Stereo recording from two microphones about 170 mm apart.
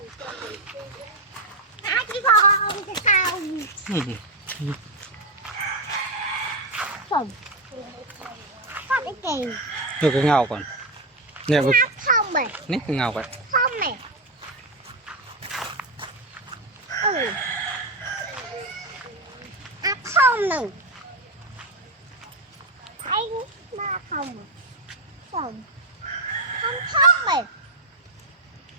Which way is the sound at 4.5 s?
10° left (ahead or behind).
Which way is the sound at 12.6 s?
5° left (ahead or behind).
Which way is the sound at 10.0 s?
5° left (ahead or behind).